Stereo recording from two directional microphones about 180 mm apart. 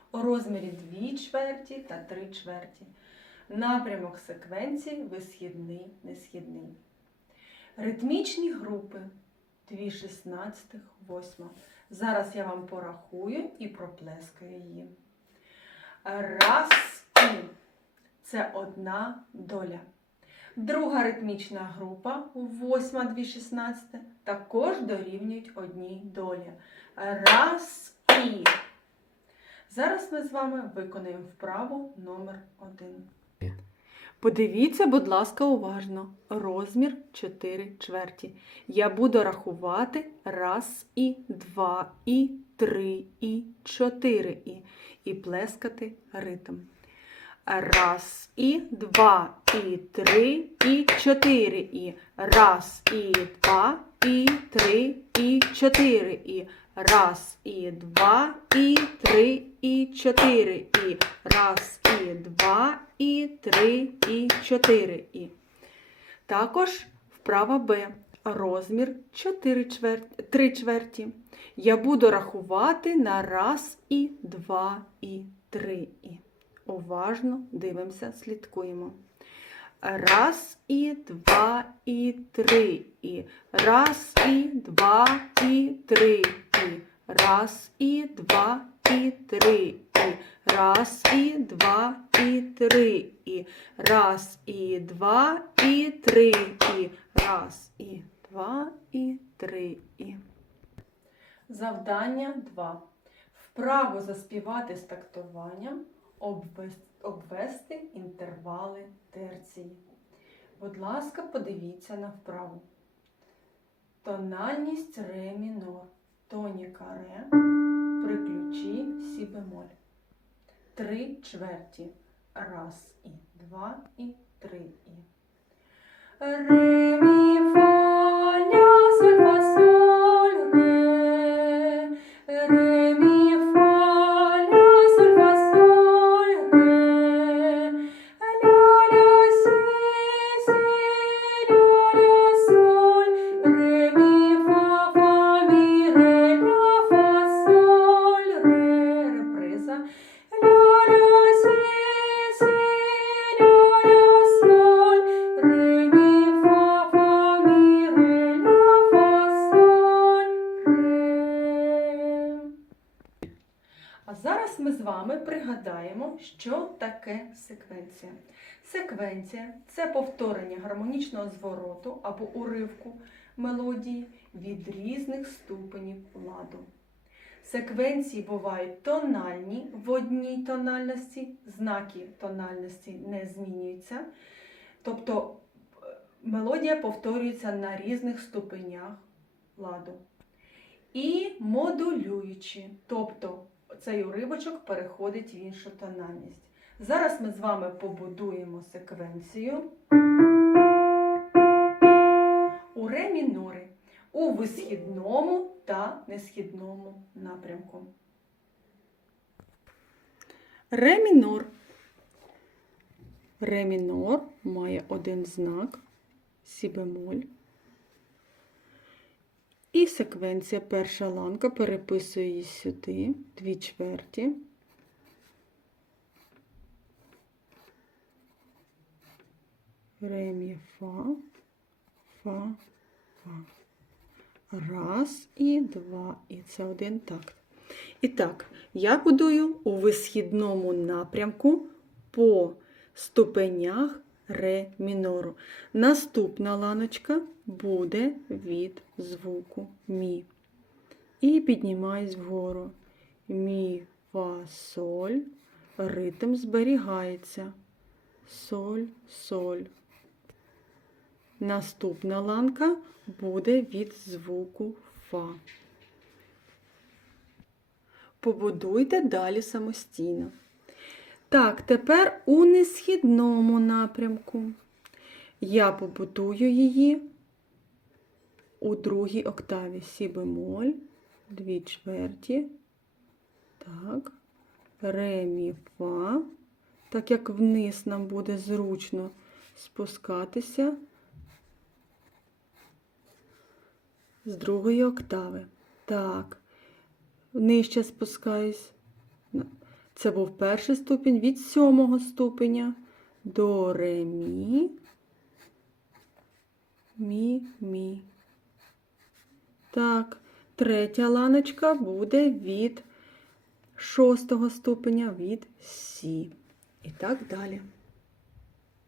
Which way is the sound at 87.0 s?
25° right (ahead or behind).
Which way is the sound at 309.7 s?
35° right (ahead or behind).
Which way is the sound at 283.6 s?
35° right (ahead or behind).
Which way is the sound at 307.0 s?
35° right (ahead or behind).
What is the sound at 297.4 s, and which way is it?
Speech, 35° right (ahead or behind).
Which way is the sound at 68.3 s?
20° right (ahead or behind).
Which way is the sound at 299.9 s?
35° right (ahead or behind).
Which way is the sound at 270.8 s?
35° right (ahead or behind).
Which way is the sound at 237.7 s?
40° right (ahead or behind).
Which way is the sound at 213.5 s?
60° right (ahead or behind).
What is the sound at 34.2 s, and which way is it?
Speech, 15° right (ahead or behind).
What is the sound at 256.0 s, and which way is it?
Speech, 40° right (ahead or behind).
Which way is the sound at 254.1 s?
40° right (ahead or behind).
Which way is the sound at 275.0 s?
40° right (ahead or behind).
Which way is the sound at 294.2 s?
30° right (ahead or behind).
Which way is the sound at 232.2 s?
55° right (ahead or behind).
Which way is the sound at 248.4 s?
40° right (ahead or behind).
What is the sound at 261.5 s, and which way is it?
Speech, 40° right (ahead or behind).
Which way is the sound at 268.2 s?
25° right (ahead or behind).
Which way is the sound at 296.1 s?
35° right (ahead or behind).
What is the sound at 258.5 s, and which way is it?
Speech, 40° right (ahead or behind).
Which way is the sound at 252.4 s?
25° right (ahead or behind).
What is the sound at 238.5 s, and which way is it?
Speech, 30° right (ahead or behind).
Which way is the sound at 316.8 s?
25° right (ahead or behind).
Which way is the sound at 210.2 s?
30° right (ahead or behind).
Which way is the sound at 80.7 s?
25° right (ahead or behind).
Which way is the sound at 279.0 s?
40° right (ahead or behind).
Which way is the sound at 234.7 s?
55° right (ahead or behind).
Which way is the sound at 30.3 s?
20° right (ahead or behind).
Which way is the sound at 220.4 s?
50° right (ahead or behind).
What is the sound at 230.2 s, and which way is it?
Speech, 60° right (ahead or behind).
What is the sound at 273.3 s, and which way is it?
Speech, 45° right (ahead or behind).